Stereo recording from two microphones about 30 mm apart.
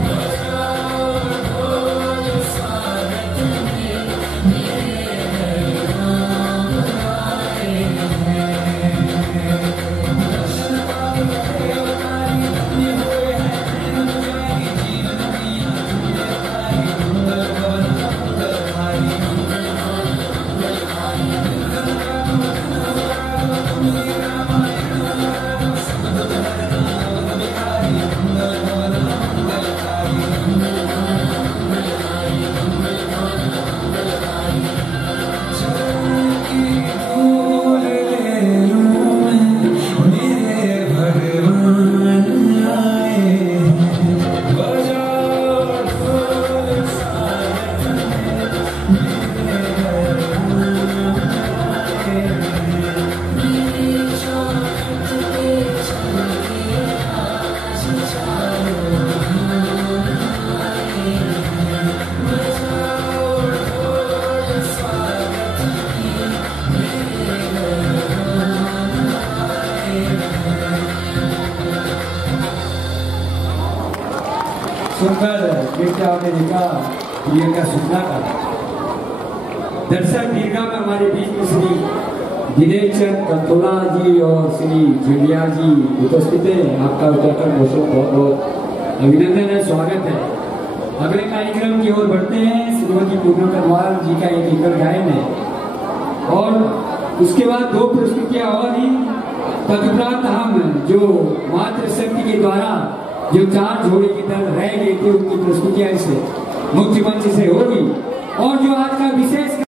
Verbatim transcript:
सुनकर ये क्या मैंने कहा ये क्या सुनना था। दरअसल दीर्घा में हमारे बीच में श्री दिनेश चंद कंतोला जी और श्री जुलिया जी उपस्थित है। आपका उठाकर बहुत बहुत अभिनंदन है, स्वागत है। अगले कार्यक्रम की ओर बढ़ते हैं। श्रीमती पूनम तनवार जी का एक एकल गायन है और उसके बाद दो प्रस्तुतियां और ही। तदुपरांत हम जो मातृशक्ति के द्वारा जो चार जोड़े की दल रह गए थे उनकी प्रस्तुतियां से मुख्य मंच से होगी। और जो आज का विशेष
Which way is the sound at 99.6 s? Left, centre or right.
Right.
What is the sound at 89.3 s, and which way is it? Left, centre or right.
Speech, centre.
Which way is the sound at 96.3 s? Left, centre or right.
Right.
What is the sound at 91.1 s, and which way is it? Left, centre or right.
A man's voice, right.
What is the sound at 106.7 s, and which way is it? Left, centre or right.
Speech, right.